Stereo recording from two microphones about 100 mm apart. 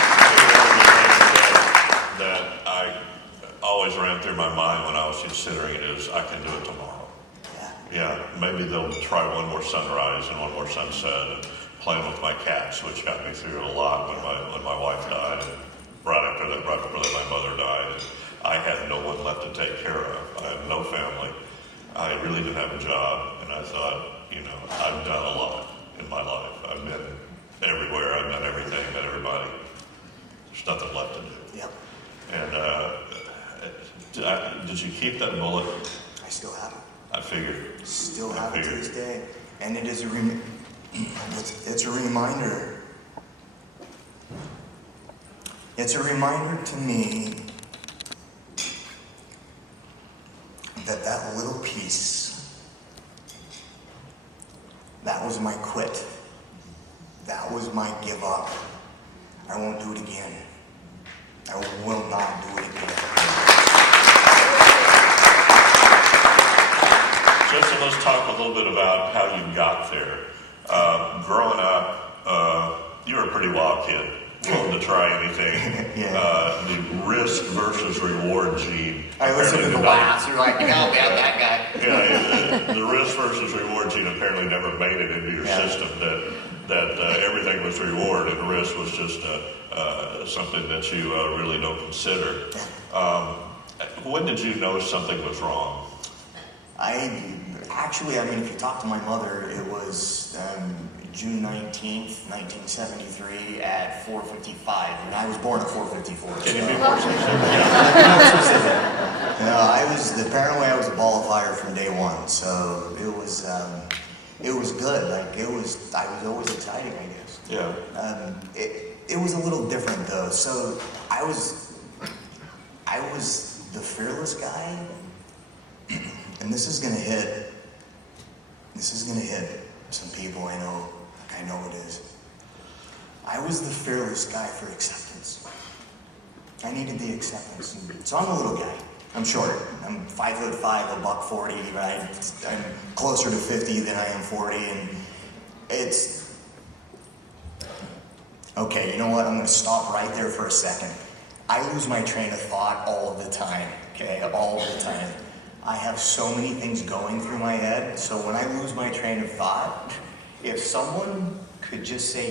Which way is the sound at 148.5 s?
35° right (ahead or behind).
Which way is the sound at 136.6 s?
35° right (ahead or behind).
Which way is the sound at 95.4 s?
50° right (ahead or behind).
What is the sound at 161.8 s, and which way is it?
A man's voice, 35° right (ahead or behind).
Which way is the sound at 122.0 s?
Centre (ahead or behind).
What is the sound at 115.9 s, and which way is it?
Bow-wow, 35° right (ahead or behind).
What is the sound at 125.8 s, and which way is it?
Speech, 35° right (ahead or behind).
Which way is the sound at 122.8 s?
35° right (ahead or behind).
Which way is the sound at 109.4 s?
35° right (ahead or behind).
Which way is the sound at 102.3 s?
35° right (ahead or behind).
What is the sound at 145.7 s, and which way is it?
A man's voice, 35° right (ahead or behind).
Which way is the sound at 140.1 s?
35° right (ahead or behind).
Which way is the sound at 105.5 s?
35° right (ahead or behind).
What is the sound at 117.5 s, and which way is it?
A man's voice, 35° right (ahead or behind).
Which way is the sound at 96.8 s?
35° right (ahead or behind).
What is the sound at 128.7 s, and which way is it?
A man's voice, 35° right (ahead or behind).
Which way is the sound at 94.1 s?
35° right (ahead or behind).